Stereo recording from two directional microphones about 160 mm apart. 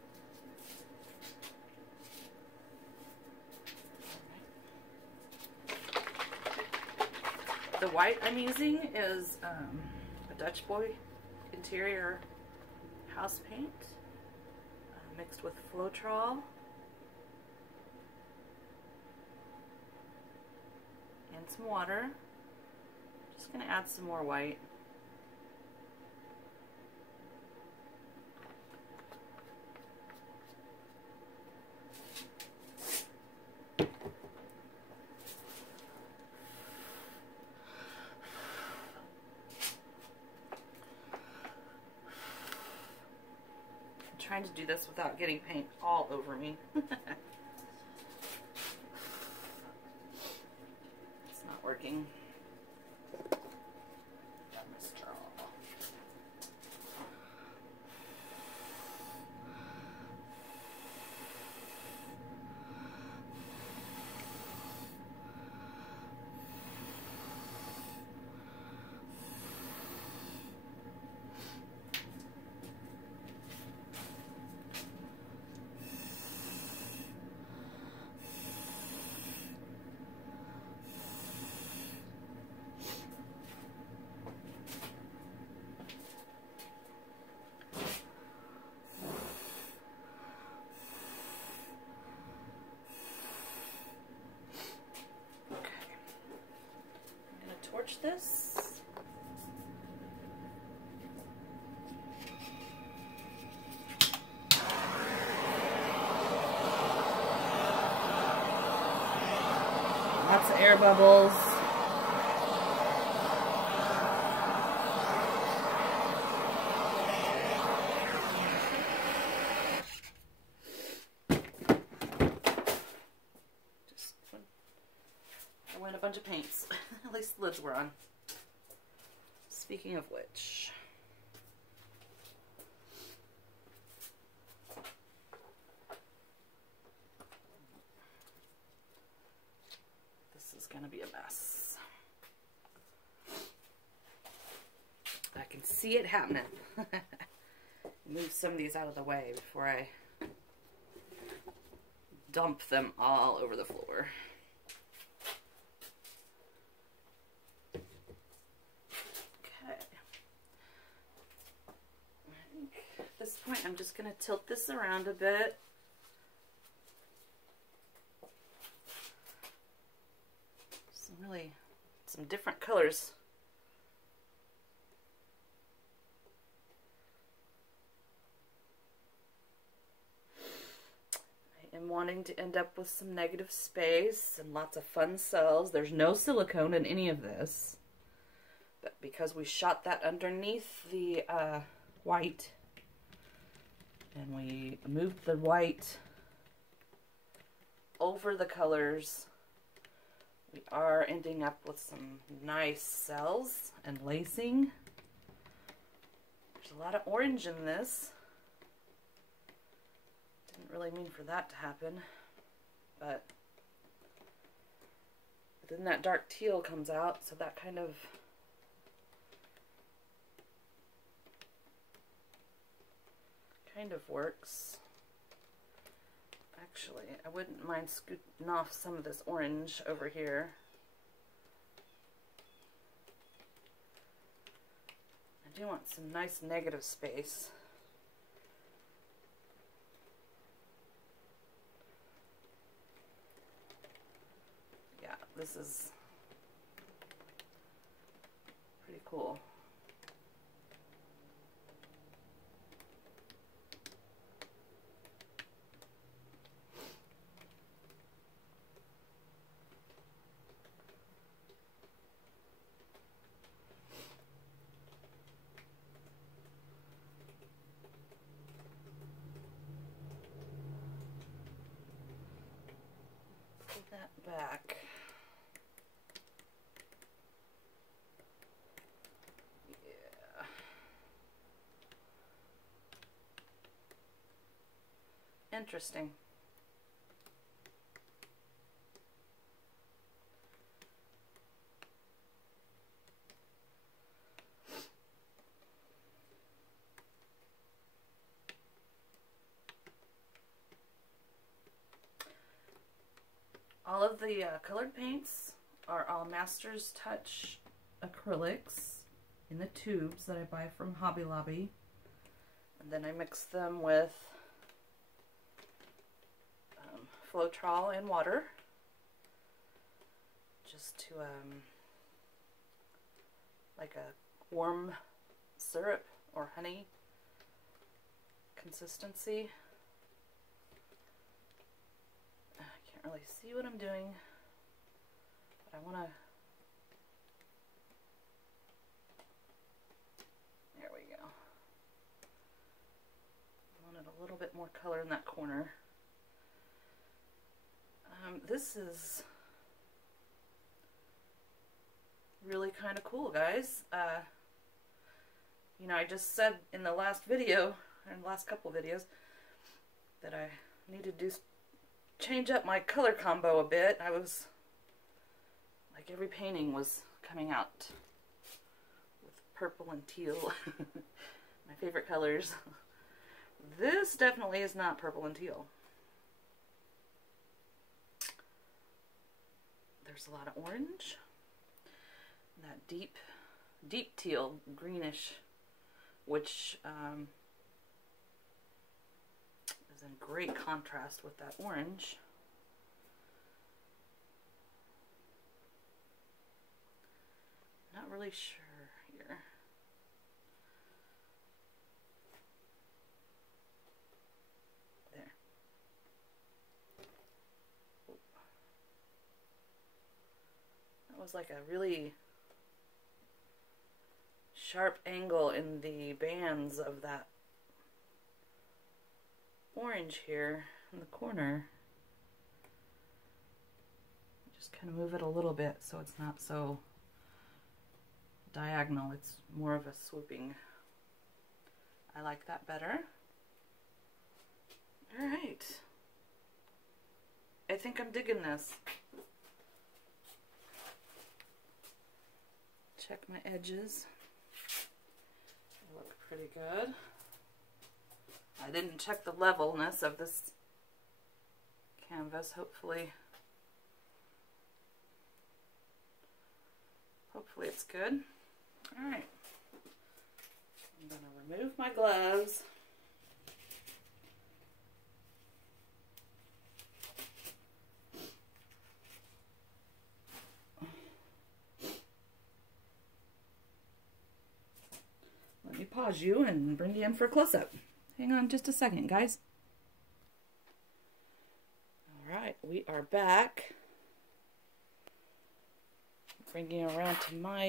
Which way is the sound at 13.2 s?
5° right (ahead or behind).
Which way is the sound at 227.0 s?
5° left (ahead or behind).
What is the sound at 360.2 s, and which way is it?
Speech, centre (ahead or behind).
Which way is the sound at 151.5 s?
25° right (ahead or behind).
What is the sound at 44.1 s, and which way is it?
Speech, 10° right (ahead or behind).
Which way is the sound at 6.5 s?
Centre (ahead or behind).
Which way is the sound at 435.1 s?
Centre (ahead or behind).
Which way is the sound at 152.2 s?
60° right (ahead or behind).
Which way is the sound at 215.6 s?
Centre (ahead or behind).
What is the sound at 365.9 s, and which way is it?
A woman's voice, centre (ahead or behind).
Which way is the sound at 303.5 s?
10° right (ahead or behind).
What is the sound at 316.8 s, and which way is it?
Speech, centre (ahead or behind).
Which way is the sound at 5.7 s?
Centre (ahead or behind).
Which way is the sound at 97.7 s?
45° right (ahead or behind).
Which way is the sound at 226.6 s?
5° left (ahead or behind).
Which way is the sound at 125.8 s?
30° right (ahead or behind).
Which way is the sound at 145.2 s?
70° right (ahead or behind).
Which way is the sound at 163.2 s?
30° right (ahead or behind).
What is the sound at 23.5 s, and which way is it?
A woman's voice, 10° right (ahead or behind).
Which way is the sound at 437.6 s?
Centre (ahead or behind).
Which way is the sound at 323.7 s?
Centre (ahead or behind).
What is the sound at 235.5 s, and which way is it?
Speech, 10° left (ahead or behind).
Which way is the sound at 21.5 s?
10° right (ahead or behind).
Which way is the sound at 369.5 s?
Centre (ahead or behind).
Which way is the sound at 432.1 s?
5° left (ahead or behind).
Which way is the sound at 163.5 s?
10° right (ahead or behind).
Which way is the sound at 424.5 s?
5° right (ahead or behind).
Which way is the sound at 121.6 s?
Centre (ahead or behind).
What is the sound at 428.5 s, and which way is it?
Speech, 10° right (ahead or behind).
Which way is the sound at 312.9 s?
5° right (ahead or behind).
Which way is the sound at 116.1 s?
10° right (ahead or behind).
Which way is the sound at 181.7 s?
5° right (ahead or behind).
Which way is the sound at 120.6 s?
65° right (ahead or behind).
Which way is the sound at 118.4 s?
65° right (ahead or behind).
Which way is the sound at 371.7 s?
5° right (ahead or behind).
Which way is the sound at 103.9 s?
35° right (ahead or behind).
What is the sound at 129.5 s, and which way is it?
Speech, 65° right (ahead or behind).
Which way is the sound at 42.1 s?
Centre (ahead or behind).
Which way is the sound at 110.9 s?
10° right (ahead or behind).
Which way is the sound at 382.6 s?
5° right (ahead or behind).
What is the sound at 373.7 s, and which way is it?
Speech, 5° right (ahead or behind).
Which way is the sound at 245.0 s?
5° right (ahead or behind).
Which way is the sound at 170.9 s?
Centre (ahead or behind).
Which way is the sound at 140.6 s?
10° left (ahead or behind).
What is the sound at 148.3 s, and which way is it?
Speech, 50° right (ahead or behind).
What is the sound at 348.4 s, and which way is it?
Speech, centre (ahead or behind).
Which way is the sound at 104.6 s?
20° right (ahead or behind).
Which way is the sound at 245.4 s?
Centre (ahead or behind).